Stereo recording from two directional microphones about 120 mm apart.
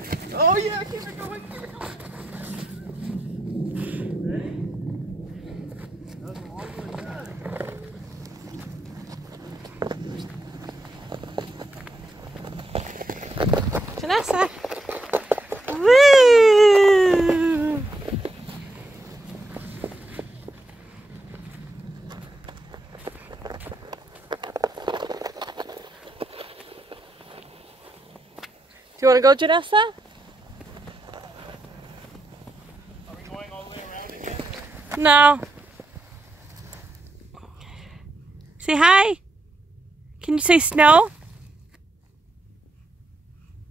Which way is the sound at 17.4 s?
15° right (ahead or behind).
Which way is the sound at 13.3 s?
45° right (ahead or behind).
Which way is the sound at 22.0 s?
35° right (ahead or behind).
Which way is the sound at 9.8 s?
35° right (ahead or behind).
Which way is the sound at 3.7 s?
15° right (ahead or behind).